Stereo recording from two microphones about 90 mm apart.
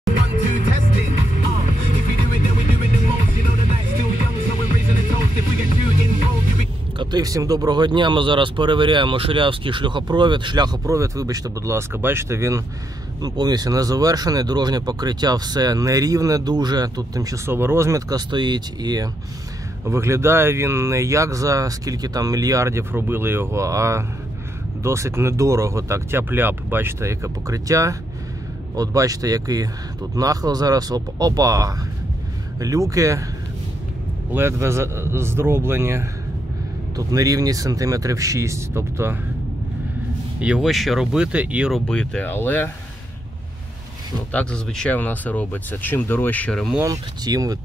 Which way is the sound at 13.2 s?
45° right (ahead or behind).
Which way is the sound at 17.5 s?
25° right (ahead or behind).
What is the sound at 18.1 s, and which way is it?
Speech, 55° right (ahead or behind).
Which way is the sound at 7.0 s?
50° right (ahead or behind).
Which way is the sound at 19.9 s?
30° right (ahead or behind).